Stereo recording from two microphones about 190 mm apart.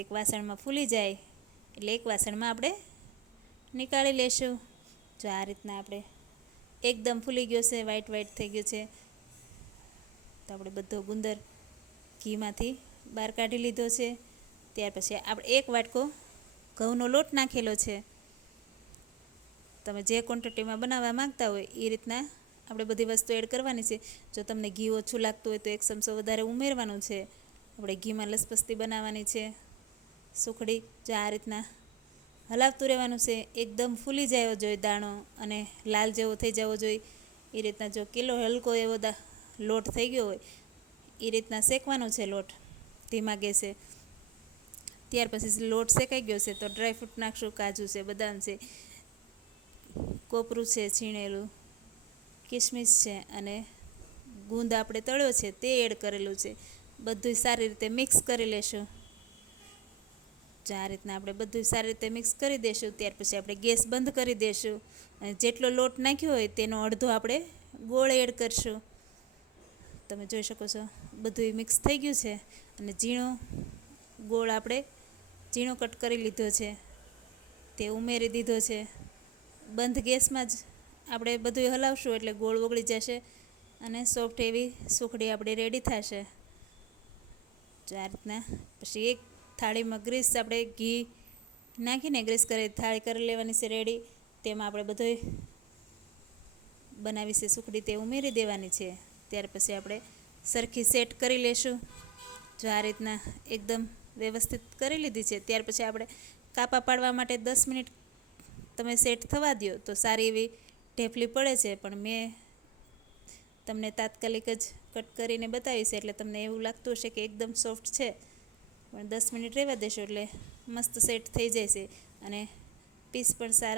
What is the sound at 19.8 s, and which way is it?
A woman's voice, 45° right (ahead or behind).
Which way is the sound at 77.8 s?
45° right (ahead or behind).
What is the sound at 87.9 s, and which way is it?
A woman's voice, 45° right (ahead or behind).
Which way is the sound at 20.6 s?
45° right (ahead or behind).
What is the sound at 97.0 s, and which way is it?
A woman's voice, 45° right (ahead or behind).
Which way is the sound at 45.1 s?
50° right (ahead or behind).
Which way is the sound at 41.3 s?
40° right (ahead or behind).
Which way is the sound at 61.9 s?
45° right (ahead or behind).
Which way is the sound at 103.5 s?
50° right (ahead or behind).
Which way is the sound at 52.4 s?
40° right (ahead or behind).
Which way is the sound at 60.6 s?
50° right (ahead or behind).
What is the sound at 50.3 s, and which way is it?
A woman's voice, 45° right (ahead or behind).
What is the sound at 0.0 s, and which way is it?
A woman's voice, 40° right (ahead or behind).